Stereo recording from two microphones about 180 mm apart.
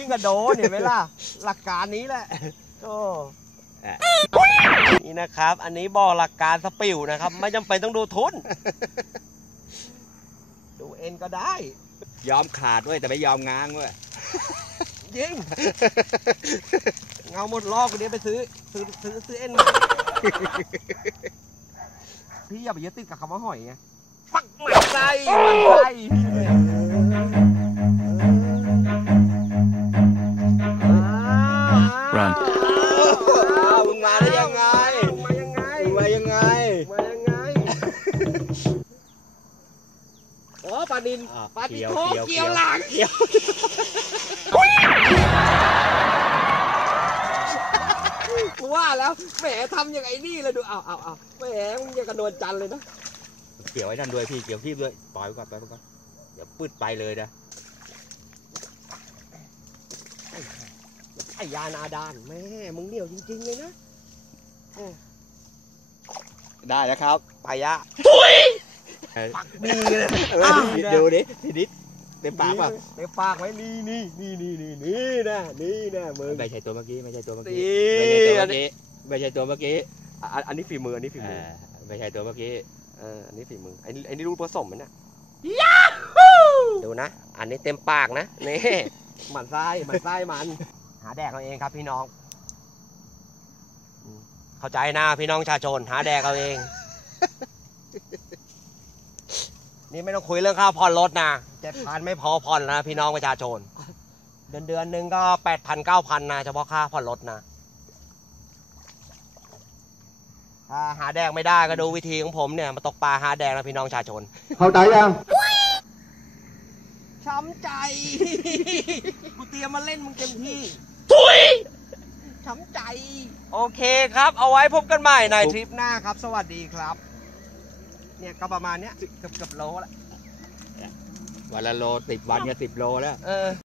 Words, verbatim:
นี่ก็โดนเห็นไหมล่ะหลักการนี้แหละโอ้นี่นะครับอันนี้บอกหลักการสปิวนะครับไม่จำเป็นต้องดูทุนดูเอ็นก็ได้ยอมขาดด้วยแต่ไม่ยอมง้างด้วยยิงเงาหมดลอกเดี๋ยวไปซื้อซื้อซื้อซื้อเอ็นมาพี่อย่าไปยึดติดกับคำว่าหอยไงปักหมันไส้หมันไส้มึงมาได้ยังไงมายังไงมายังไงมายังไงโอ้ปลานินปลาติโคเกี่ยวหลังเกี่ยวกูว่าแล้วแหมทำยังไงนี่เลยดูเอาเอาเอาแหมมึงยังกระโดดจันเลยนะเกี่ยวไว้ทันด้วยพี่เกี่ยวพี่ด้วยปล่อยก่อนปล่อยก่อนเดี๋ยวปืดไปเลยนะไอ้ยานาดานแม่มึงเหนียวจริงๆเลยนะได้แล้วครับไปยะทุยปักดีเลยดูดิทีนิดเต็มปากป่ะเต็มปากไว้นี่นี่นี่นี่นี่นี่นะนี่นะมึงไม่ใช่ตัวเมื่อกี้ไม่ใช่ตัวเมื่อกี้ไม่ใช่ตัวเมื่อกี้ไม่ใช่ตัวเมื่อกี้อันนี้ฝีมืออันนี้ฝีมือไม่ใช่ตัวเมื่อกี้อันนี้ฝีมือไอ้ไอ้นี่รูปผสมมันนะยาฮูดูนะอันนี้เต็มปากนะนี่หมันไส้หมันไส้มันหาแดกเอาเองครับพี่น้องเข้าใจนะพี่น้องชาชนหาแดกเอาเองนี่ไม่ต้องคุยเรื่องค่าผ่อนรถนะเจ็ดพันไม่พอผ่อนนะพี่น้องประชาชนเดือนเดือนหนึ่งก็แปดพันเก้าพันนะเฉพาะค่าผ่อนรถนะถ้าหาแดกไม่ได้ก็ดูวิธีของผมเนี่ยมาตกปลาหาแดกนะพี่น้องชาชนเข้าใจยังช้ำใจกูเตรียมมาเล่นมึงเต็มที่ทุยช้ำใจโอเคครับเอาไว้พบกันใหม่ในทริปหน้าครับสวัสดีครับเนี่ยก็ประมาณเนี้ยเกือบเกือบโลละวันละโลสิบวันเนี่ยสิบโลแล้วเออ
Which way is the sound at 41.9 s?
10° left (ahead or behind).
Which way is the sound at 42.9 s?
45° left (ahead or behind).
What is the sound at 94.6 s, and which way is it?
Speech, 5° left (ahead or behind).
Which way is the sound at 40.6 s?
Centre (ahead or behind).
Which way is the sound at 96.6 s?
60° left (ahead or behind).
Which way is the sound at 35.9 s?
45° left (ahead or behind).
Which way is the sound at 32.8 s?
45° left (ahead or behind).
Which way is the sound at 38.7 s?
Centre (ahead or behind).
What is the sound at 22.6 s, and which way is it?
Speech, 10° left (ahead or behind).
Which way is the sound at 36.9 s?
5° left (ahead or behind).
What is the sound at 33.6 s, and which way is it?
Music, 45° left (ahead or behind).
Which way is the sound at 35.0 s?
5° left (ahead or behind).